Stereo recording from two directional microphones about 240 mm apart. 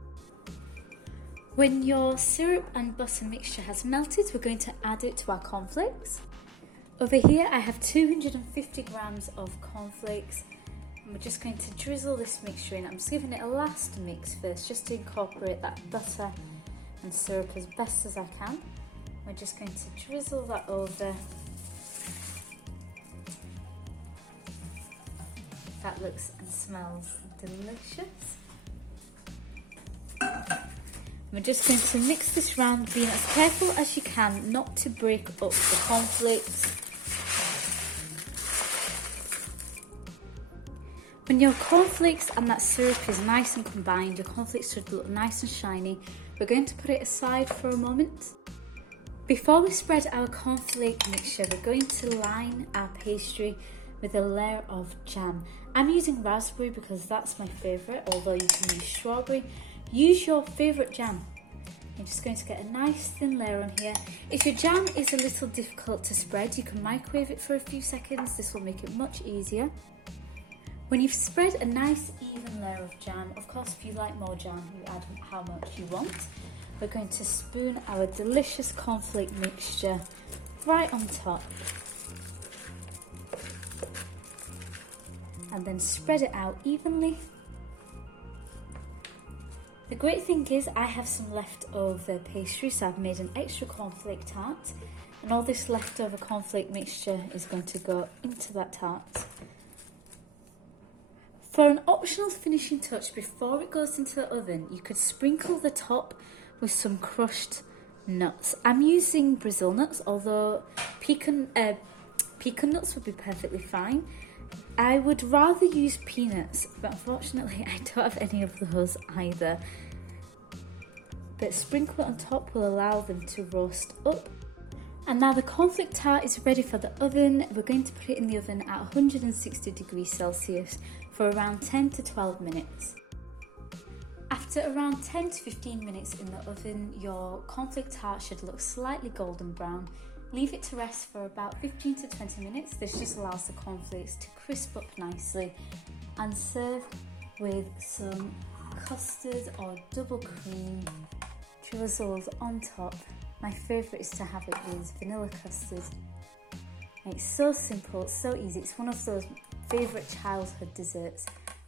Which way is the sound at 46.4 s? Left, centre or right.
Right.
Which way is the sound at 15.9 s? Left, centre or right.
Centre.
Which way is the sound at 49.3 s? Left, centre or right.
Right.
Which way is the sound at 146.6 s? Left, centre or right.
Centre.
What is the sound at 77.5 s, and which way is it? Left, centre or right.
A woman's voice, centre.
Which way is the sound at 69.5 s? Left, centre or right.
Right.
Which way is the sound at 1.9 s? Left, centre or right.
Left.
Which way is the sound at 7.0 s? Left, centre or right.
Right.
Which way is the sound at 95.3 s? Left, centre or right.
Right.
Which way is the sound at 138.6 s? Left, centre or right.
Centre.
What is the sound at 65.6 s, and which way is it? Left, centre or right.
Speech, right.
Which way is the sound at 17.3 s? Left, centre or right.
Centre.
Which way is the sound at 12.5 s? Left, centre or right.
Centre.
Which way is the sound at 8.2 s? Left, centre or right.
Centre.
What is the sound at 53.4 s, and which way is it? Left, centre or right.
A woman's voice, right.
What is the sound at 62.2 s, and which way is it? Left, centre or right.
A woman's voice, right.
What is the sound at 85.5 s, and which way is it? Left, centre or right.
A woman's voice, right.